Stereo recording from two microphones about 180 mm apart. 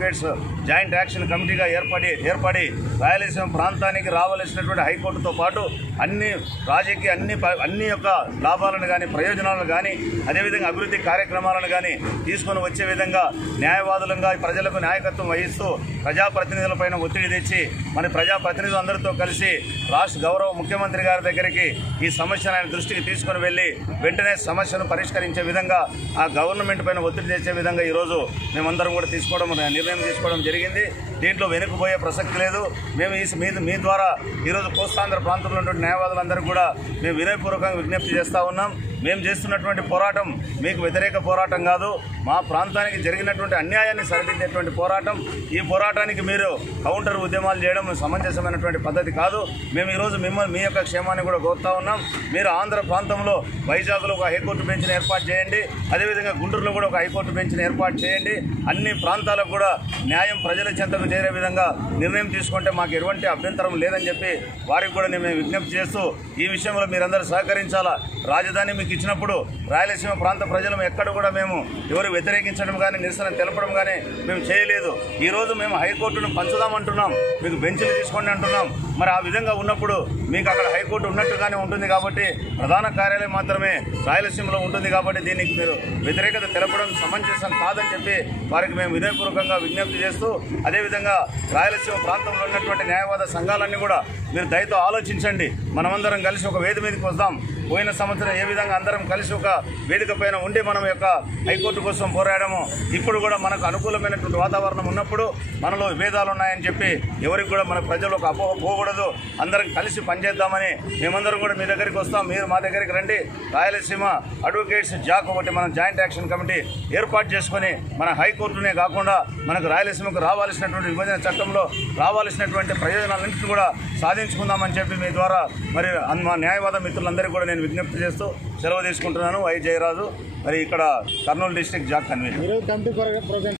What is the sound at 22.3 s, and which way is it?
A man's voice, centre (ahead or behind).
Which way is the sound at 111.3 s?
Centre (ahead or behind).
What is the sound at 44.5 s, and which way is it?
A man's voice, centre (ahead or behind).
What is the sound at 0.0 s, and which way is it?
A man's voice, centre (ahead or behind).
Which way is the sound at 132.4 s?
45° right (ahead or behind).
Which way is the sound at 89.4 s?
Centre (ahead or behind).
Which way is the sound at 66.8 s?
5° left (ahead or behind).